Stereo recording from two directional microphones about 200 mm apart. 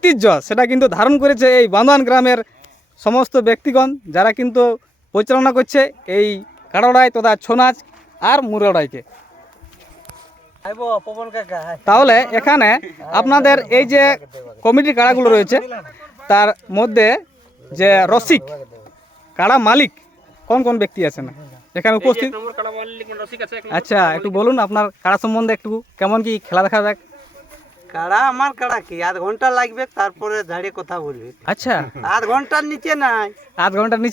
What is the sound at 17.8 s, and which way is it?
Speech, 5° left (ahead or behind).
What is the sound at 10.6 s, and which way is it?
Speech, 5° left (ahead or behind).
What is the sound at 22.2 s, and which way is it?
Speech, 15° right (ahead or behind).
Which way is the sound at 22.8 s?
45° right (ahead or behind).